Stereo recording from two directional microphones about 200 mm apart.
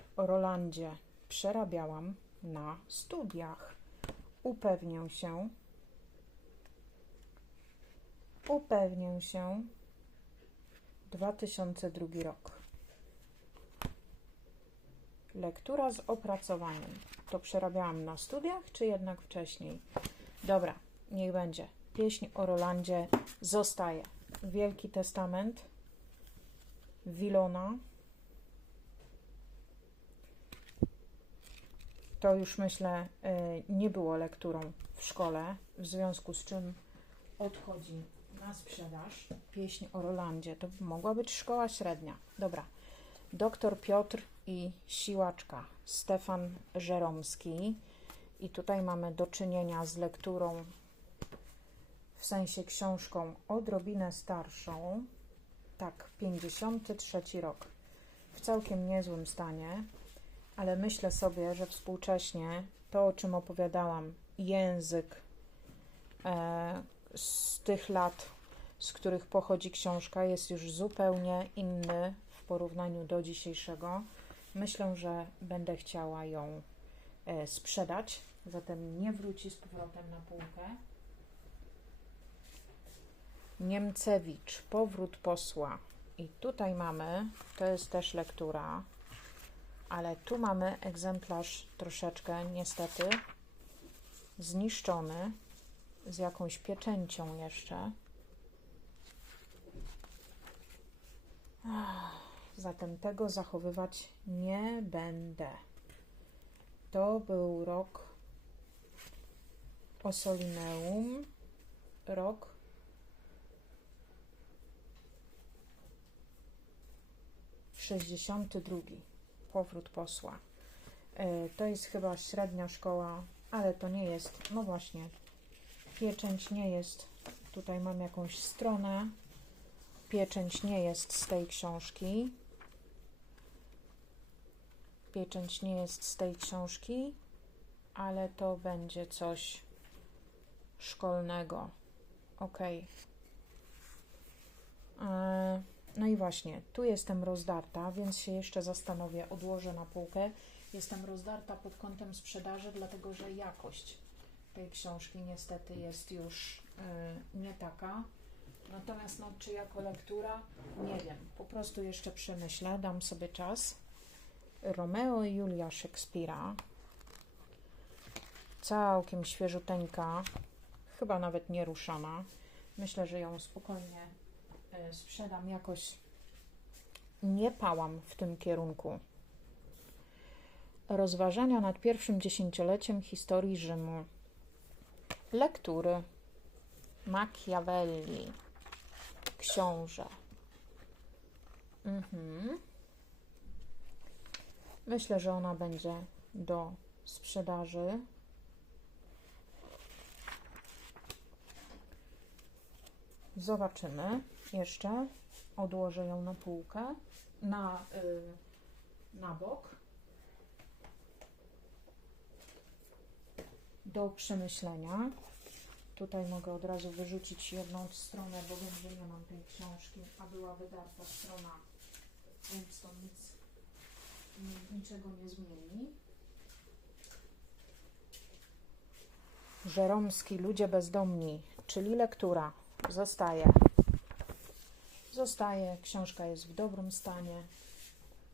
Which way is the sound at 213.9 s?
35° right (ahead or behind).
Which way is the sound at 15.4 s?
10° right (ahead or behind).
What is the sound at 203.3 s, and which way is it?
Speech, 15° right (ahead or behind).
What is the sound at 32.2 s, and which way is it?
Speech, 5° right (ahead or behind).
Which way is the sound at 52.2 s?
15° right (ahead or behind).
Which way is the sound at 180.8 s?
5° right (ahead or behind).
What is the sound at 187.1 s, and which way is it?
A woman's voice, centre (ahead or behind).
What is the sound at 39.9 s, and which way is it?
Speech, 15° right (ahead or behind).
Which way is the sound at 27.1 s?
10° right (ahead or behind).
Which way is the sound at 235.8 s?
25° left (ahead or behind).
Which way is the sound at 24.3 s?
5° right (ahead or behind).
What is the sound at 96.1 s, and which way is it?
Speech, centre (ahead or behind).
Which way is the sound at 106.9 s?
25° right (ahead or behind).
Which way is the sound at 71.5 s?
Centre (ahead or behind).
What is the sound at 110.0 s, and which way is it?
Speech, 25° right (ahead or behind).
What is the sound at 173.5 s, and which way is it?
Speech, 25° right (ahead or behind).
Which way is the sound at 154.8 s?
35° left (ahead or behind).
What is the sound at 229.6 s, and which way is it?
Speech, 5° right (ahead or behind).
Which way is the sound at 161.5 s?
40° left (ahead or behind).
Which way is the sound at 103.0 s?
15° right (ahead or behind).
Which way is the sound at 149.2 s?
35° left (ahead or behind).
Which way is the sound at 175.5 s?
25° right (ahead or behind).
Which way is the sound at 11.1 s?
10° right (ahead or behind).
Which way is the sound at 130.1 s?
Centre (ahead or behind).